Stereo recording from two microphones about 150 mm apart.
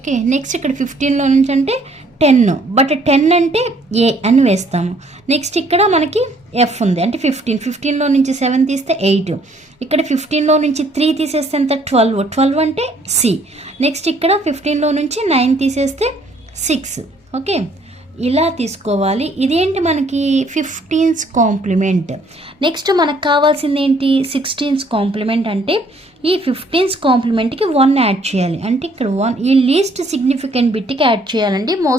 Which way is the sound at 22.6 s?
30° right (ahead or behind).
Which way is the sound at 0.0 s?
55° right (ahead or behind).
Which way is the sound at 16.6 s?
50° right (ahead or behind).